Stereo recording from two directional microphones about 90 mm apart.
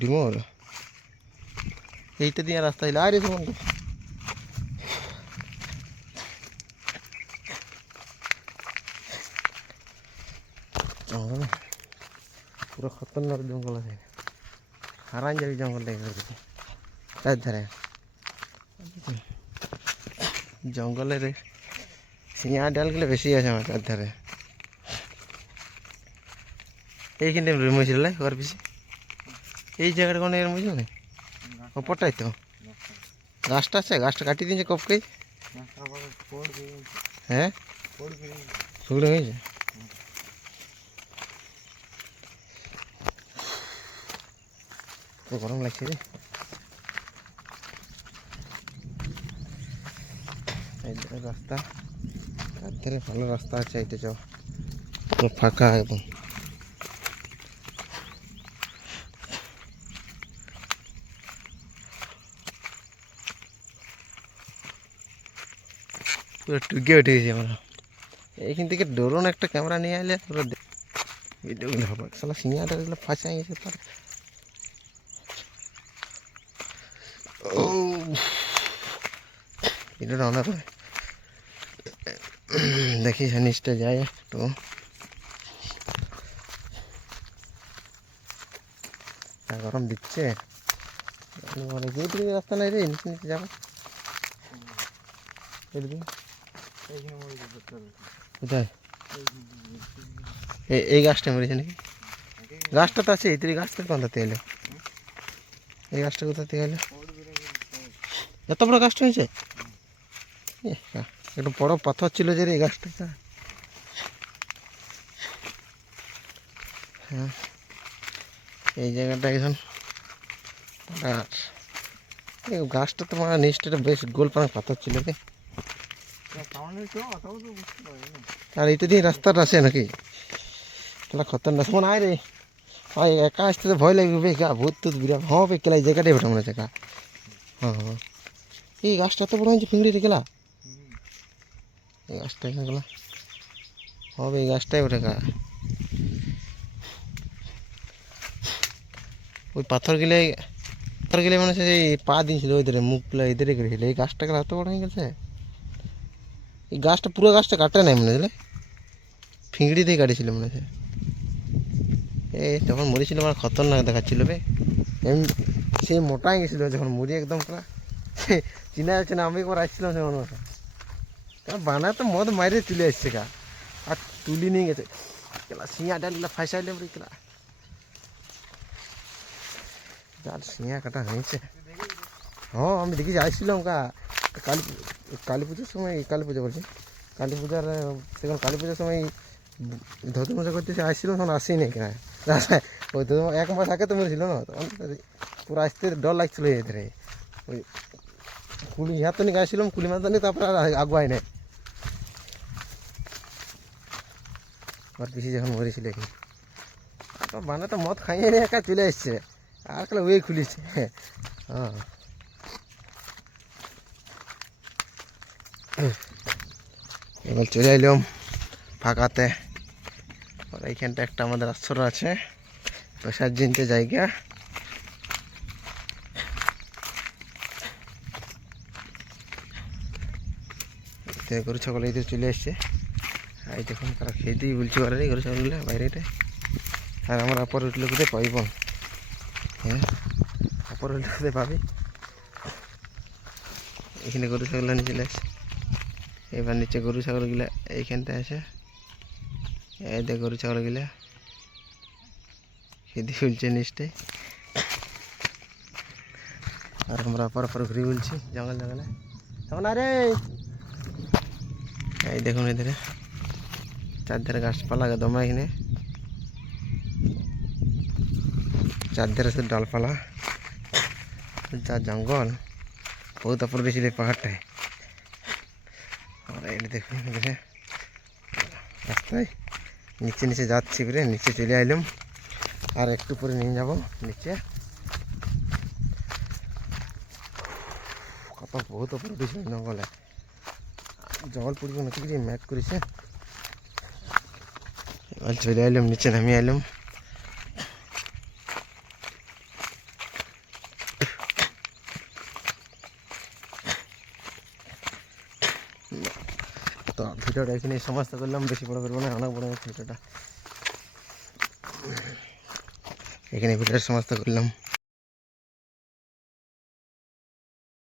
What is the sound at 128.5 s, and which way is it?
Speech, 90° right.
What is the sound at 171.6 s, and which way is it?
Speech, 25° right (ahead or behind).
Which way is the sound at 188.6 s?
30° right (ahead or behind).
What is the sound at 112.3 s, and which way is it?
Speech, 35° right (ahead or behind).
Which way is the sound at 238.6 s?
15° left (ahead or behind).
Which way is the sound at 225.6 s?
5° right (ahead or behind).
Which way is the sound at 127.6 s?
15° left (ahead or behind).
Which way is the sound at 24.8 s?
5° right (ahead or behind).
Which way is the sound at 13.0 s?
5° right (ahead or behind).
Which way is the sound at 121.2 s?
15° right (ahead or behind).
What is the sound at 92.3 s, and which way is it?
Speech, 45° right (ahead or behind).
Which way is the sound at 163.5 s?
10° left (ahead or behind).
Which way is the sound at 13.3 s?
15° right (ahead or behind).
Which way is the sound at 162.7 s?
30° right (ahead or behind).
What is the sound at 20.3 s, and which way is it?
Speech, 5° right (ahead or behind).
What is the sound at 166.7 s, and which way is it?
Speech, 15° right (ahead or behind).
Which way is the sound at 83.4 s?
50° right (ahead or behind).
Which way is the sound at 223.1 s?
40° right (ahead or behind).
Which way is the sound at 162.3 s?
50° right (ahead or behind).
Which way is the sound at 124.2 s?
90° right.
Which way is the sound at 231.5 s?
35° right (ahead or behind).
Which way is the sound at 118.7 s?
10° right (ahead or behind).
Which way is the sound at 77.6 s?
65° right (ahead or behind).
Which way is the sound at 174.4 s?
20° right (ahead or behind).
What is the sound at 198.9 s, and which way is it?
Speech, 60° right (ahead or behind).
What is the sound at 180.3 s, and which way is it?
Speech, 30° right (ahead or behind).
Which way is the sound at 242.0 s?
15° left (ahead or behind).